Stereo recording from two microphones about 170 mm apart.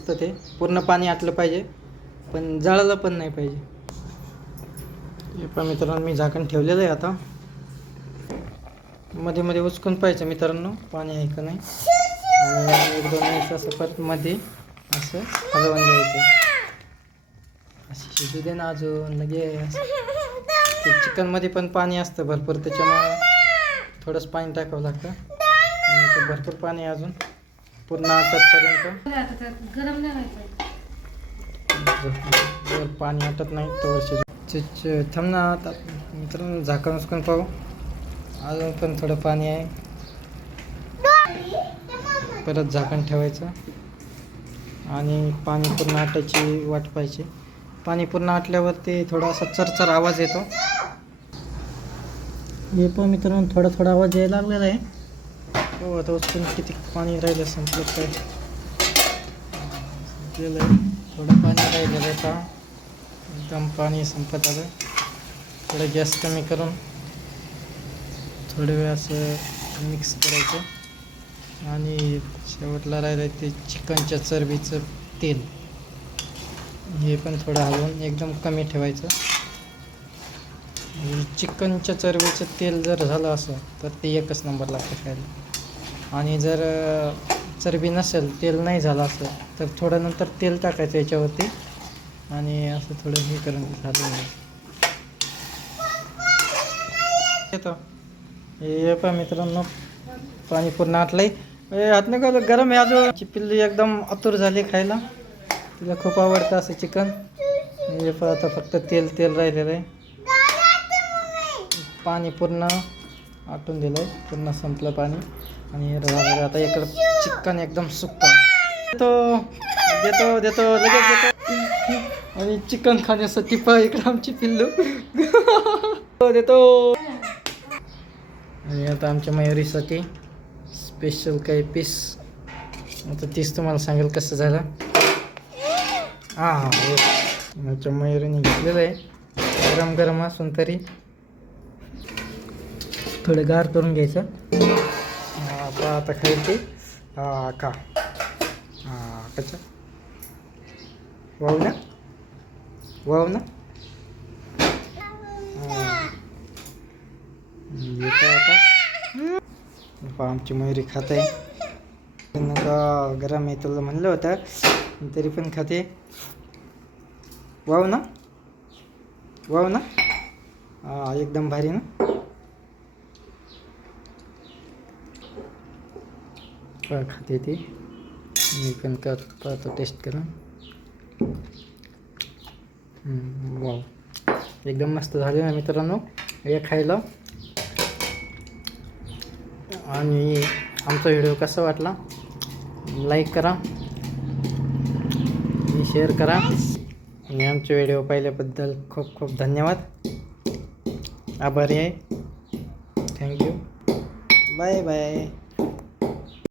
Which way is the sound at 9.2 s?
Centre (ahead or behind).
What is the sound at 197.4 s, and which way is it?
Speech, 10° left (ahead or behind).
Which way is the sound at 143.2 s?
25° left (ahead or behind).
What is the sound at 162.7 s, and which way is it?
Speech, centre (ahead or behind).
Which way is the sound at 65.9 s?
Centre (ahead or behind).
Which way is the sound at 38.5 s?
Centre (ahead or behind).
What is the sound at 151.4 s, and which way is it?
Speech, 10° left (ahead or behind).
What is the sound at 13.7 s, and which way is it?
A child's voice, 10° left (ahead or behind).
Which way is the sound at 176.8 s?
10° left (ahead or behind).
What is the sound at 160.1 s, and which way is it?
Speech, 5° left (ahead or behind).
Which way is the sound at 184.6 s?
10° left (ahead or behind).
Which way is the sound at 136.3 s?
5° left (ahead or behind).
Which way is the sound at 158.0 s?
25° left (ahead or behind).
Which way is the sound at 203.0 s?
Centre (ahead or behind).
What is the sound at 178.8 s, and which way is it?
Speech, 20° left (ahead or behind).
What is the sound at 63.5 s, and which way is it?
Speech, 5° right (ahead or behind).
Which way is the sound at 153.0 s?
20° left (ahead or behind).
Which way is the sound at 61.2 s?
30° left (ahead or behind).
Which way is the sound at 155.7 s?
30° left (ahead or behind).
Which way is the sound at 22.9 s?
Centre (ahead or behind).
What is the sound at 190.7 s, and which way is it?
Speech, 10° left (ahead or behind).